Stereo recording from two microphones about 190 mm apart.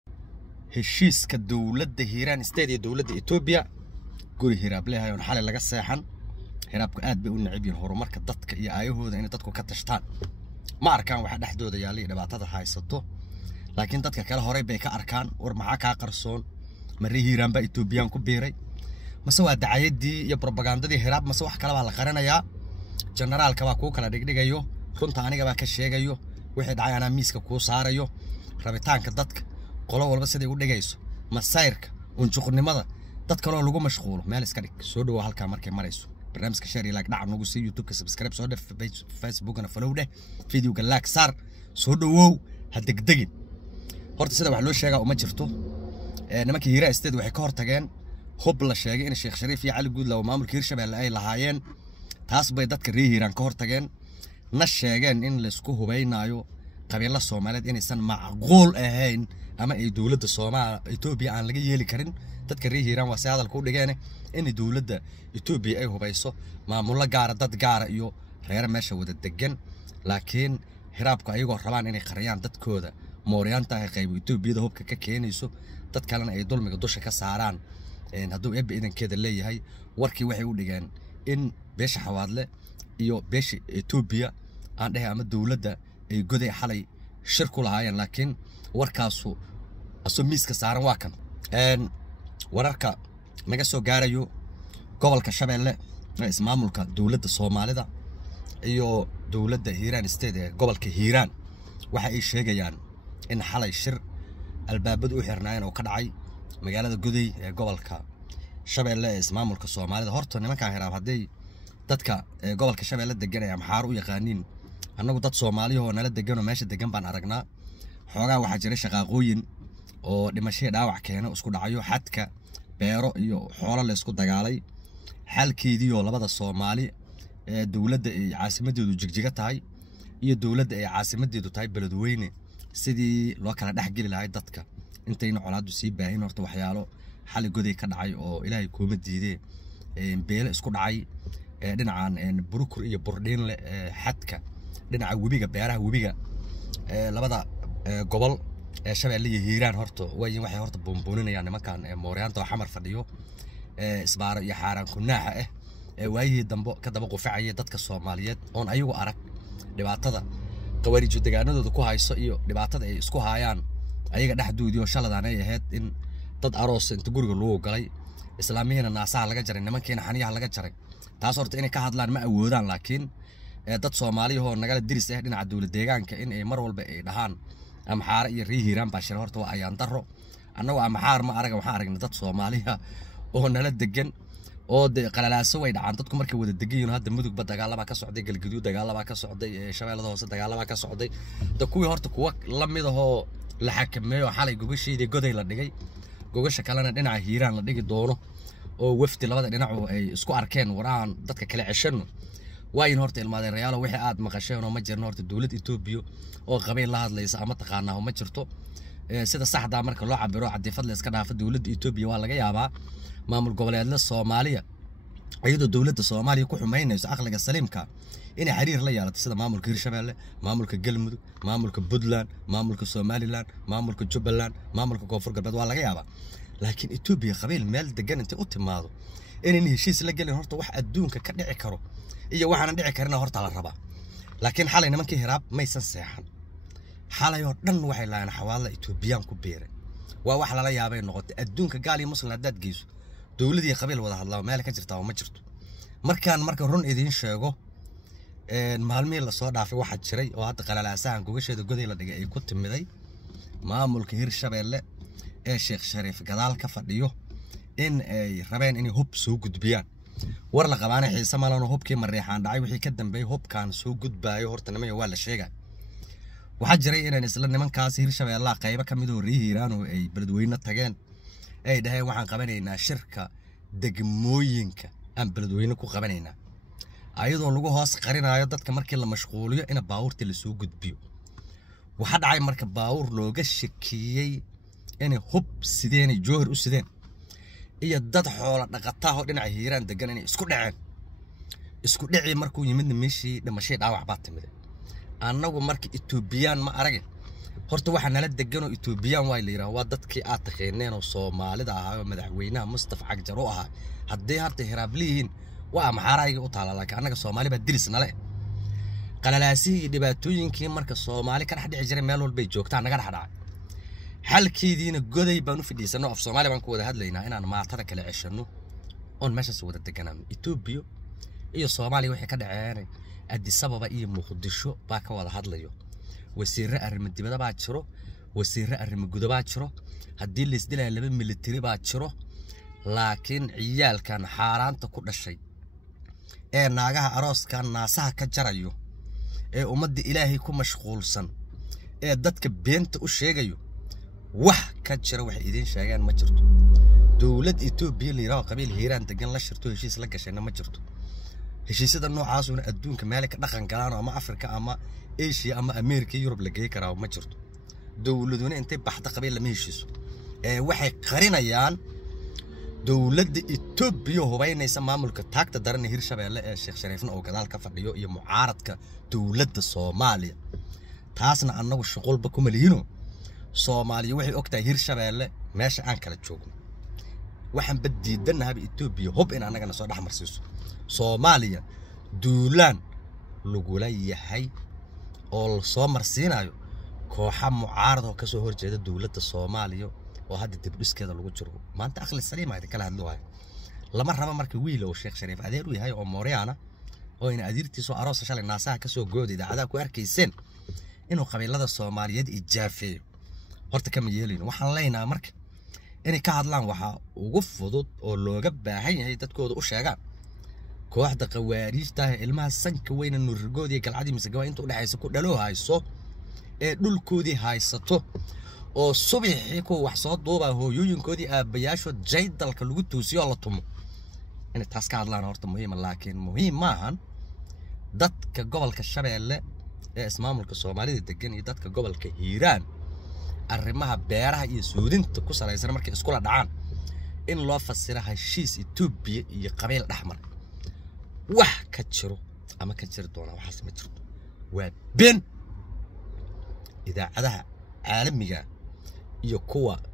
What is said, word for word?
heshiiska dawladda Hiiraan State iyo dawladda Ethiopia guri hiraab leeyahay oo xalay laga seexan hiraabku aad bay u nacibeen horumarka dadka iyo aayahooda in dadku ka tashtaan ma arkaan waxa dhaxdooda yaalay dhibaatada haysato laakiin dadka kale horay bay ka arkaan war maxaa ka qarsoon marii Hiiraan ba Ethiopian ku beeray mase waa dacayadii iyo propagandadii hiraab mase wax kale baa la qarinayaa generaalka baa ku kala dhigdhigayo runta aniga baa ka sheegayo wixii dhacay ana miiska ku saarayo rabitaanka dadka qolo walba sidii u dhigayso masayrka unjuqnimada dadka loo lagu mashquulo meel iska dhig soo dhaw halka markay marayso barnaamijka share like dhac nagu si YouTube ka subscribe soo dhaf Facebook ana follow dheh video ga like sar soo dhawow ha degdegin horta sida wax loo sheegaa uma jirto ee nimanka Hiiraan State waxay ka hortageen hub la sheegay in Sheekh Shariif iyo Cali Guudlaw maamulka Hiirshabelle ay lahaayeen taas bay dadka reer Hiiraan ka hortageen na sheegeen in la isku hubaynayo qabiilo Soomaaliyeed inaysan macquul ahayn ama ay dawladda Soomaaliya Ethiopia aan laga yeeli karin dadka reer Hiiraan waa si hadal ku dhigeen in dawladda Ethiopia ay hubayso maamul gaar dad gaar iyo reer meesha wada degan laakiin hiraabku ayagoo rabaan inay qariyaan dadkooda mooriyanta ay qayb Ethiopia hubka ka keenayso dad kalena ay dulmiga dusha ka saaraan een haduu eeb idankeeda leeyahay warkii waxay u dhigeen in beesha xawaadle iyo beesha Ethiopia aan dhahay ama dawladda ay goday xalay shir ku lahaayeen laakiin warkaasu aso miiska saaran waa kan een wararka naga soo gaarayo gobolka Shabeelle ismaamulka dawladda Soomaalida iyo dawladda Hiiraan State ee gobolka Hiiraan waxa ay sheegayaan in xalay shir albaabadu u xirnaayeen oo ka dhacay magaalada Goday ee gobolka Shabeelle ee ismaamulka Soomaalida horta nimanka hiraab haday dadka gobolka Shabeelle degan ay maxaar u yaqaaniin annagu dad Soomaaliya oo nala degan oo meesha degan baan aragnaa xoogaa waxa jira shaqaaqooyin oo dhimasho dhaawac keena isku dhacayo xadka beero iyo xoolo la isku dagaalay xalkeedii oo labada Soomaali ee dawladda ay caasimadeedu jigjiga tahay iyo dawladda ay caasimadeedu tahay Beledweyne sidii loo kala dhaxgali lahaay dadka intayna colaadu sii baahin horta waxyaalo xal goday ka dhacay oo Ilaahay kooma diiday ee beelo isku dhacay ee dhinacaan ee burukur iyo burdeen le xadka dhinaca webiga beeraha webiga ee labada gobol ee Shabeelle iyo Hiiraan horta way waxay horta boonbooninayaan nimankan ee mooriyanta oo xamar fadhiyo ee isbaaro iyo xaaraan kunaaxa ah ee waayii dambe ka daba qufacay dadka Soomaaliyeed oo ayagu arag dhibaatada qawaarijo deegaanadooda ku hayso iyo dhibaatada ay isku hayaan ayaga dhaxdoodii oo shaladaan ay ahayd in dad aroos inta guriga loo galay islaamiyana naasaha laga jaray nimankeena xaniyaha laga jaray taas horta inay ka hadlaan ma awoodaan laakiin dad Soomaaliya oo nagala diris ah dhinaca dawlad deegaanka in ay mar walba ay dhahaan amxaar iyo reer Hiiraan bashir horta waa ayaan daro annagu amxaar ma araga waxa aragnaa dad Soomaaliya oo nala degan oo qalalaaso way dhacaan dadku markay wada degan hadda mudug ba dagaalaba ka socday galgaduud dagaalaba ka socday Shabeellada hoose dagaalaba ka socday da kuwii horta kuwa la mid ah oo la xakameeyo xalay gogasheedii goday la dhigay gogasha kalena dhinaca Hiiraan la dhigi doono oo wafti labada dhinac oo ay isku arkeen waraan dadka kala ceshano wayn horta ilmaadeen reyaalo wixii aad maqasheen oo ma jirno horta dawladda Ethiopia oo qabeen la hadlaysa ama taqaanaa ma jirto ee sida saxda marka loo cabiro cadifad la iska dhaafo dawladda Ethiopia waa laga yaabaa maamul goboleedka Soomaaliya ayadoo dawladda Soomaaliya ku xumeynayso aqliga saliimka inay xiriir la yeelato sida maamulka Hiirshabelle maamulka Galmudug maamulka Puntland maamulka Somaliland maamulka Jubbaland maamulka Koonfur Galbeed waa laga yaabaa laakiin Ethiopia qabeel meel degan inta u timaado inay heshiis la galin horta wax adduunka ka dhici karo iyo waxaan dhici karina horta la rabaa laakiin xalay nimankii hiraab maysan seexan xalay oo dhan waxay laayeen xawaala Ethiopian ku beeray waa wax lala yaabay noqotay adduunka gaal iyo muslim dad geeso dawladii qabiil wada hadlaa meel ka jirta oo ma jirto markaan marka run idin sheego een maalmii la soo dhaafay waxa jiray oo hadda qalalaasaan gogasheeda goday la dhigay ay ku timiday maamulka Hirshabeelle ee Sheekh Shariif gadaal ka fadhiyo in ay rabeen inay hub soo gudbiyaan war la qabaanay xiisa malano hubkii mareexaan dhacay wixii ka dambeeyay hubkan soo gudbaayo horta nimayo waa la sheegay waxa jiray inaan isla nimankaas Hirshabeelle qayba kamid oo rihiiraan oo ay beledweyne tageen ay dhahay waxaan qabanaynaa shirka degmooyinka aan beledweyne ku qabanaynaa ayadoo lagu hoos qarinayo dadka markii la mashquuliyo in baawurta la soo gudbiyo waxa dhacay marka baawur looga shakiyay in hub sideen joohir u sideen iyo dad xoolo dhaqataa oo dhinaca hiiraan degan inay isku dhaceen isku dhici markuu yimid meeshii dhamashay dhaawac baa timid annagu markii Ethiopian ma aragin horta waxa nala degan oo Ethiopian way leeyahay waa dadkii aad taqeeneen oo Soomaalida ahaa oo madaxweynaha Mustafa Cagjar oo ahaa haddii harta hirabliin waa maxaarayga u taala laakiin annaga Soomaali ba dirisna leh qalalaasi dhibaatooyinkii marka Soomaali ka dhax jiray meel walba ay joogtaan naga dhaxdhacay halkeediina goday baan u fidhiisano af Soomaali baan ku wada hadlaynaa inaan maatada kala ceshano on meesha soo wada deganaan Ethiopia iyo Soomaali wixii ka dhaceen Addis Ababa iyo Muqdisho baa ka wada hadlayo wasiirra arrimo dibadda baa jiro wasiirra arrimo gudaha baa jiro haddii la isdilay laba military baa jiro laakiin ciyaalkan xaaraanta ku dhashay ee naagaha arooska naasaha ka jarayo ee ummadda Ilaahay ku mashquulsan ee dadka beenta u sheegayo wax ka jira wax idin sheegan ma jirto dawlad Ethiopia liira qabiil hiiraan degan la shirto heshiis la gashayna ma jirto heshiisada noocaas oo adduunka meel ka dhaqan galaan ama Afrika ama Asia ama America Europe la geey karaa ma jirto dawladuna intay baxda qabiil lama heshiiso ee waxay qarinayaan dawladda Ethiopia hubaynaysa maamulka taagta daran Hirshabeelle ee Sheekh Shariifna oo gadaal ka fadhiyo iyo mucaaradka dawladda Soomaaliya taasna annagu shaqulba kuma leeyino Soomaaliya waxay ogtahay Hirshabeelle meesha aan kala joogno waxaan badiidanahay Ethiopia hub in anagana soo dhaxmarsiiso Soomaaliya duulaan lagu leeyahay oo soo marsiinayo kooxa mucaarad oo ka soo horjeeda dawladda Soomaaliya oo hadda dib dhiskeeda lagu jiro maanta aqli saliim ay kala hadloohay lama raba markii wiil oo Sheekh Shariif adeer u yahay oo Mooriyaana oo in adeertiisu aroos shalay naasaha ka soo gooday idaacada ku arkayseen inuu qabiilada Soomaaliyeed ijaafeeyo horta kama yeelin waxaan leenahay marka inay ka hadlaan waxa ugu fudud oo looga baahan yahay dadkooda u sheegaan kooxda qawaariijta ah ilmaha sanka weyn nurgoodii galcadii misagawa inta u dhaxaysa ku dhalo hayso ee dhulkoodii haysato oo subaxii ku wax soo duuba hooyooyinkoodii aabayaashood jaydalka lagu toosiyo la tumo inay taas ka hadlaan horta muhiim laakiin muhiim maahan dadka gobolka Shabeelle ee ismaamulka Soomaalida degan iyo dadka gobolka Hiiraan arrimaha beeraha iyo suudinta ku salaysan markay isku la dhacaan in loo fasiro heshiis Ethiopia iyo qabiil dhaxmar wax ka jiro ama ka jir doona waxaas ma jirto waa ben idaacadaha caalamiga iyo kuwa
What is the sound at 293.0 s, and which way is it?
Speech, 5° left (ahead or behind).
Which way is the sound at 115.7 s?
Centre (ahead or behind).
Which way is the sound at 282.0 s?
Centre (ahead or behind).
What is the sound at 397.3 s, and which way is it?
Speech, 5° left (ahead or behind).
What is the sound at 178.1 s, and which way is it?
Speech, 5° left (ahead or behind).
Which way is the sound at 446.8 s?
Centre (ahead or behind).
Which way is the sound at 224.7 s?
5° left (ahead or behind).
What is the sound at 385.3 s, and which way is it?
Speech, 5° left (ahead or behind).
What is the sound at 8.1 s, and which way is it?
A man's voice, 5° left (ahead or behind).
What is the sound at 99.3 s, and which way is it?
Speech, centre (ahead or behind).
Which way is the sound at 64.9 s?
Centre (ahead or behind).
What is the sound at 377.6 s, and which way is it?
Speech, centre (ahead or behind).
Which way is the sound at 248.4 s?
Centre (ahead or behind).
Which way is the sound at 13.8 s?
5° left (ahead or behind).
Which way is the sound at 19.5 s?
Centre (ahead or behind).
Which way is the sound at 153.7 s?
Centre (ahead or behind).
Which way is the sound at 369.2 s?
Centre (ahead or behind).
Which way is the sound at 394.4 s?
5° left (ahead or behind).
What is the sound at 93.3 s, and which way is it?
A man's voice, centre (ahead or behind).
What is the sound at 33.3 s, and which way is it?
Speech, centre (ahead or behind).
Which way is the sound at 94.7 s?
Centre (ahead or behind).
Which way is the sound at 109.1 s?
5° left (ahead or behind).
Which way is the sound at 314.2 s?
5° left (ahead or behind).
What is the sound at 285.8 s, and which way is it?
Speech, 5° left (ahead or behind).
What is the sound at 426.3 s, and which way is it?
Speech, 5° left (ahead or behind).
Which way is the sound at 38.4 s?
Centre (ahead or behind).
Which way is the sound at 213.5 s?
5° left (ahead or behind).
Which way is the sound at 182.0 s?
5° left (ahead or behind).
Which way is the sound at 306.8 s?
Centre (ahead or behind).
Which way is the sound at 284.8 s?
Centre (ahead or behind).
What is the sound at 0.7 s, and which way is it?
A man's voice, 5° left (ahead or behind).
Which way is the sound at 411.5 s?
Centre (ahead or behind).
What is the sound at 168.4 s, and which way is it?
Speech, centre (ahead or behind).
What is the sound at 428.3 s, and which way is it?
Speech, centre (ahead or behind).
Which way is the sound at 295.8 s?
5° left (ahead or behind).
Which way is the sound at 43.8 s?
Centre (ahead or behind).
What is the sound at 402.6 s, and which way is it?
Speech, 5° left (ahead or behind).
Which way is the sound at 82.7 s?
Centre (ahead or behind).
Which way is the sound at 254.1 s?
70° right (ahead or behind).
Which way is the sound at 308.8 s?
5° left (ahead or behind).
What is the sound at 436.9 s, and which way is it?
Speech, 5° left (ahead or behind).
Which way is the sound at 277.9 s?
5° left (ahead or behind).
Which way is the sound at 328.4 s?
5° left (ahead or behind).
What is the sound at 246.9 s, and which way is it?
A man's voice, 5° left (ahead or behind).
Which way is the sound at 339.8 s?
5° left (ahead or behind).